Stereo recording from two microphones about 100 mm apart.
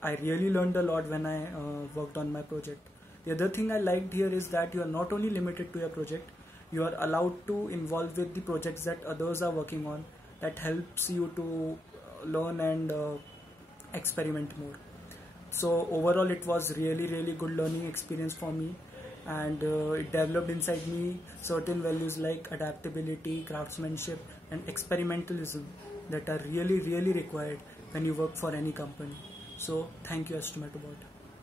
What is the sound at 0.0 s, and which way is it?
Speech, 20° left (ahead or behind).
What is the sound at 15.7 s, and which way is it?
Speech, 25° left (ahead or behind).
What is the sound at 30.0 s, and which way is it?
Speech, 20° left (ahead or behind).